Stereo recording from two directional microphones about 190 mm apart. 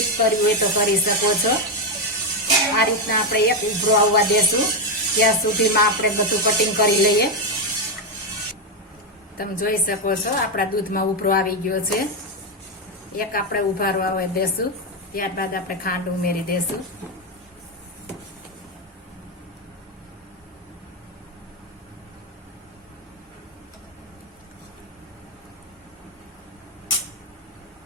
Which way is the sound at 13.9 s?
50° left (ahead or behind).